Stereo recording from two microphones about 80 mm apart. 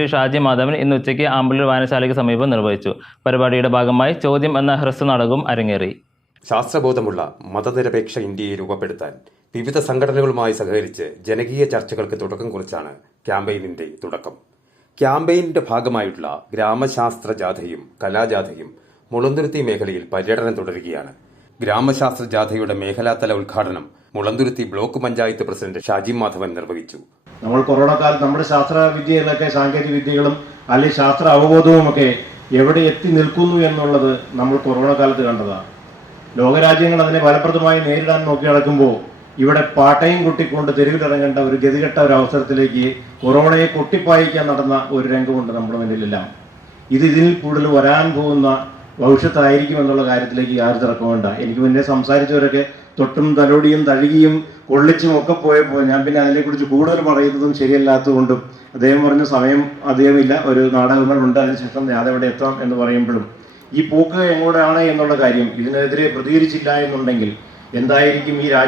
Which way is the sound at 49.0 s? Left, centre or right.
Right.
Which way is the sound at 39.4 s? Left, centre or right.
Right.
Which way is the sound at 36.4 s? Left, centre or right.
Right.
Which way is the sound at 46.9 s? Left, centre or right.
Right.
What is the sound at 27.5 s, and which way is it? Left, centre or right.
A man's voice, right.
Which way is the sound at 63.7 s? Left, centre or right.
Right.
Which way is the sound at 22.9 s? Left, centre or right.
Right.